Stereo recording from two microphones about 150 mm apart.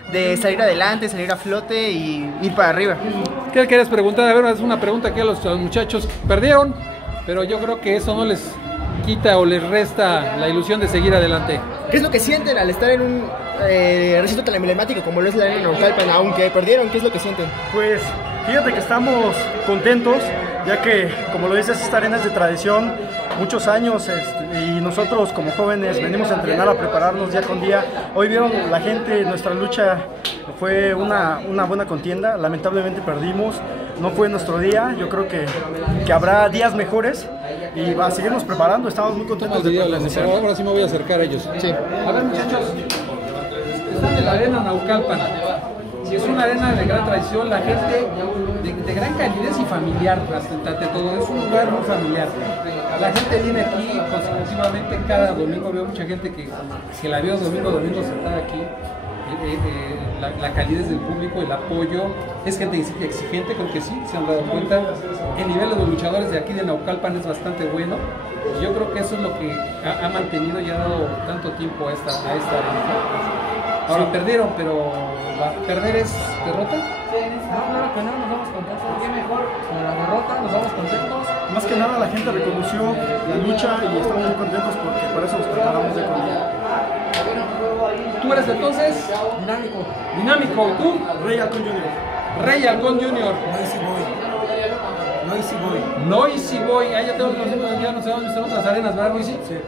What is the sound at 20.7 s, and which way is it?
A man's voice, centre (ahead or behind).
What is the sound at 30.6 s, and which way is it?
Speech, 10° right (ahead or behind).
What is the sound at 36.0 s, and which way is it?
A man's voice, 5° right (ahead or behind).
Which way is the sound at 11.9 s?
90° left.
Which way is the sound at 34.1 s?
10° right (ahead or behind).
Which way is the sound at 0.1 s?
Centre (ahead or behind).